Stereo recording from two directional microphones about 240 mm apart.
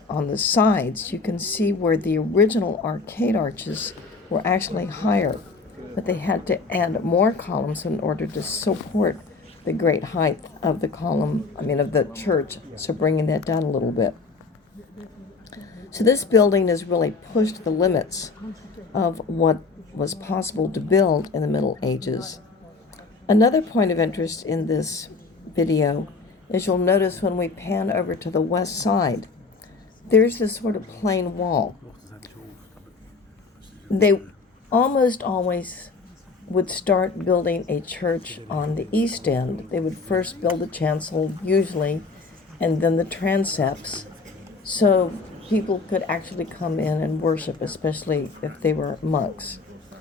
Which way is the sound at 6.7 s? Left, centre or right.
Left.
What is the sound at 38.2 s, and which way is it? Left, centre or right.
Speech, centre.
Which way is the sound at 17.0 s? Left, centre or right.
Centre.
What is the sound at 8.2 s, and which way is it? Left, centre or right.
A woman's voice, centre.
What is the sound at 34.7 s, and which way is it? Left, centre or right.
Speech, centre.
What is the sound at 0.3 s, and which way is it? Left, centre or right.
A woman's voice, centre.